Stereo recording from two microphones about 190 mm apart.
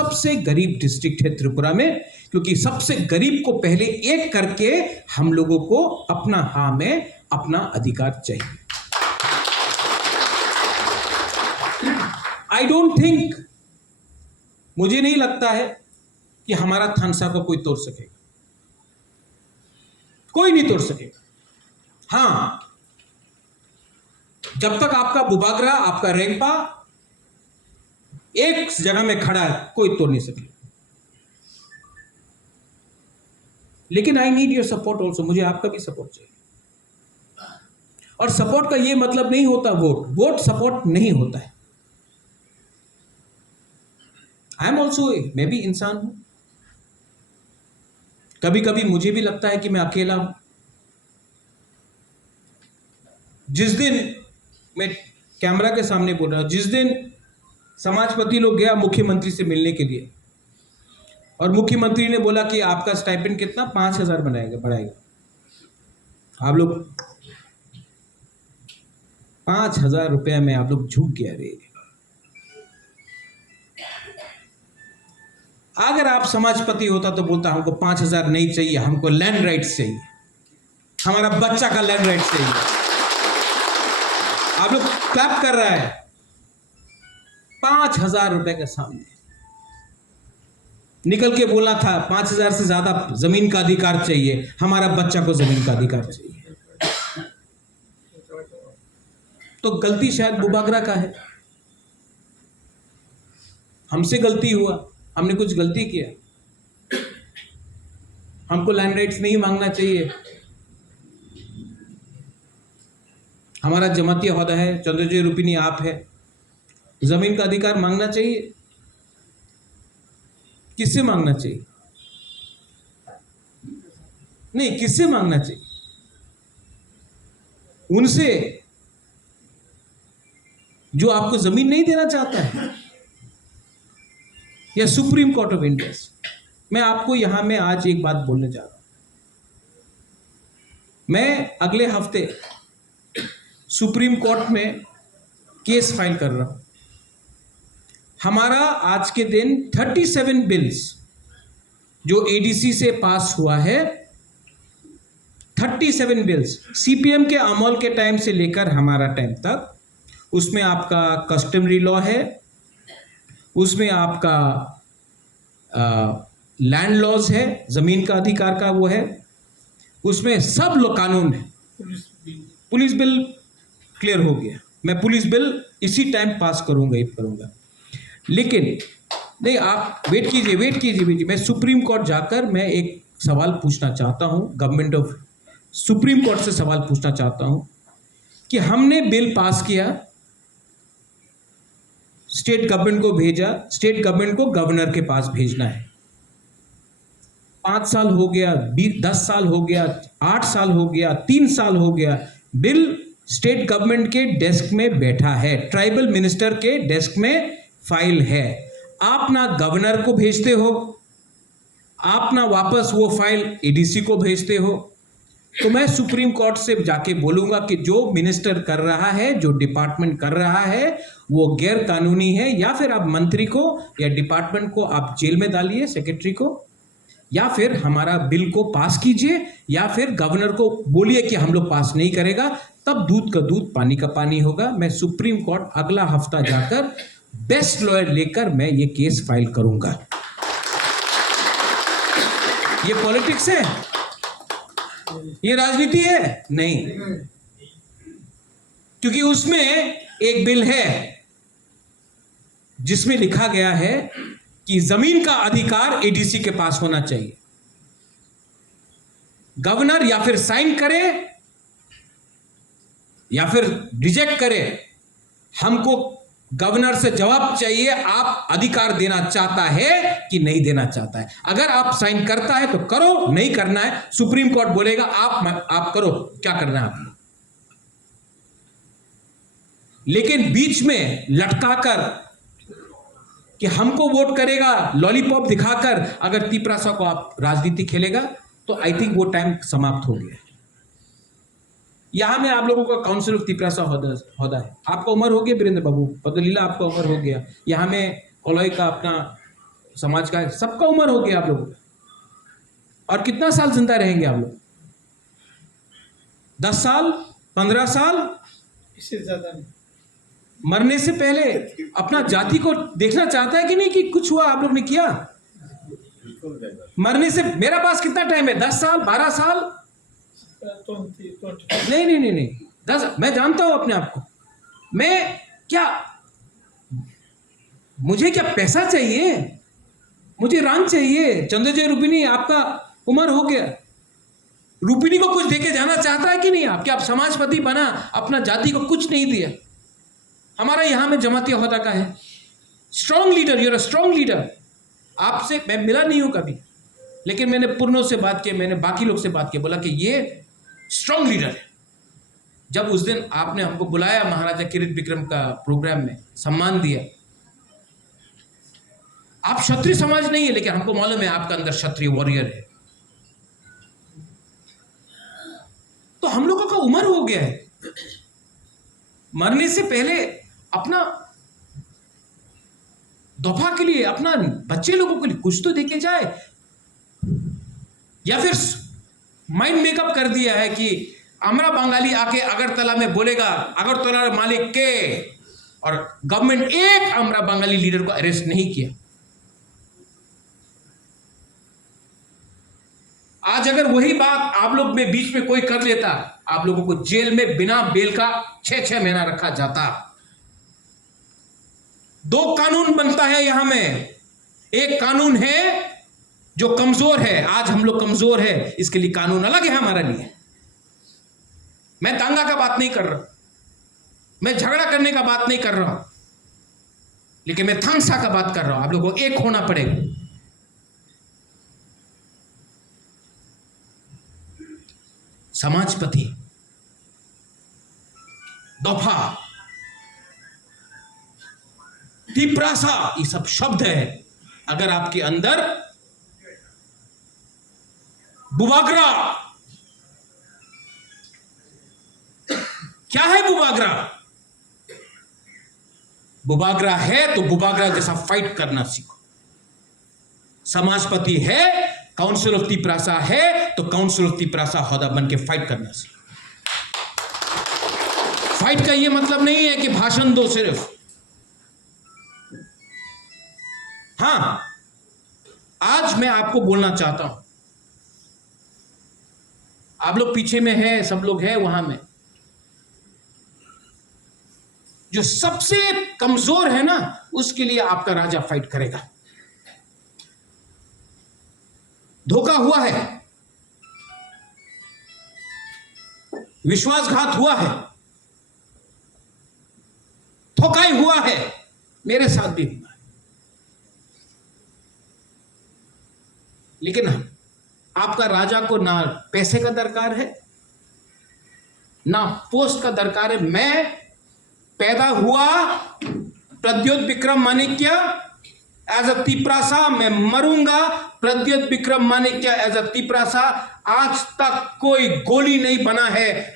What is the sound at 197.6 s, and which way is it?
A man's voice, 60° right (ahead or behind).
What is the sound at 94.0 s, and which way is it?
A man's voice, 55° right (ahead or behind).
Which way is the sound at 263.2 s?
60° right (ahead or behind).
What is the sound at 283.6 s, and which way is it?
A man's voice, 60° right (ahead or behind).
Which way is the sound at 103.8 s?
55° right (ahead or behind).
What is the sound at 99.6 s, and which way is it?
A man's voice, 60° right (ahead or behind).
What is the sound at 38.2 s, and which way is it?
A man's voice, 55° right (ahead or behind).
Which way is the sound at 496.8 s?
60° right (ahead or behind).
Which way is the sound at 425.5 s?
55° right (ahead or behind).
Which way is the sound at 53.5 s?
60° right (ahead or behind).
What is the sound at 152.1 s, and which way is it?
A man's voice, 60° right (ahead or behind).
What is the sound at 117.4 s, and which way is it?
Speech, 60° right (ahead or behind).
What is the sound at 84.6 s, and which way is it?
Speech, 60° right (ahead or behind).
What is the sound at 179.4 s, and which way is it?
Speech, 60° right (ahead or behind).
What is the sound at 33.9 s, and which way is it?
A man's voice, 50° right (ahead or behind).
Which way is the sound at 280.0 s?
60° right (ahead or behind).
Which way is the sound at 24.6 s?
60° right (ahead or behind).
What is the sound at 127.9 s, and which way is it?
Speech, 60° right (ahead or behind).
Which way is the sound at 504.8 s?
60° right (ahead or behind).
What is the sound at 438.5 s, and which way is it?
A man's voice, 60° right (ahead or behind).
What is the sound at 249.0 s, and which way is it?
A man's voice, 60° right (ahead or behind).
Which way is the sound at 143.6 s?
60° right (ahead or behind).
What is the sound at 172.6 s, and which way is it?
Speech, 60° right (ahead or behind).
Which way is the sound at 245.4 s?
60° right (ahead or behind).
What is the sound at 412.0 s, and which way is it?
A man's voice, 50° right (ahead or behind).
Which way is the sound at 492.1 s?
60° right (ahead or behind).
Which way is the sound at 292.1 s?
55° right (ahead or behind).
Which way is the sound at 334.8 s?
60° right (ahead or behind).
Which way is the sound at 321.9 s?
60° right (ahead or behind).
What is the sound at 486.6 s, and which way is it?
Speech, 60° right (ahead or behind).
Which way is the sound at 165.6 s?
60° right (ahead or behind).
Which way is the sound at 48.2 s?
60° right (ahead or behind).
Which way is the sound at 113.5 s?
55° right (ahead or behind).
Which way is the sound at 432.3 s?
60° right (ahead or behind).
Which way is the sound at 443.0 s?
60° right (ahead or behind).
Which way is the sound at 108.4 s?
55° right (ahead or behind).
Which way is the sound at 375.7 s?
55° right (ahead or behind).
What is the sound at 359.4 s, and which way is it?
A man's voice, 55° right (ahead or behind).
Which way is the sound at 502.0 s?
60° right (ahead or behind).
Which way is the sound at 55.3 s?
60° right (ahead or behind).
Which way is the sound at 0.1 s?
55° right (ahead or behind).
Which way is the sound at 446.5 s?
60° right (ahead or behind).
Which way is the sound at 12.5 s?
55° right (ahead or behind).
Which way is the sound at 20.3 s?
60° right (ahead or behind).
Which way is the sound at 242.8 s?
60° right (ahead or behind).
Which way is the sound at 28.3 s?
55° right (ahead or behind).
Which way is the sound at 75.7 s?
60° right (ahead or behind).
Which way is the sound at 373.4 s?
55° right (ahead or behind).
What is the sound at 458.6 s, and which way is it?
A man's voice, 55° right (ahead or behind).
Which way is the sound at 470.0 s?
60° right (ahead or behind).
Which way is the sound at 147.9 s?
60° right (ahead or behind).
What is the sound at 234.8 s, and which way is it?
A man's voice, 60° right (ahead or behind).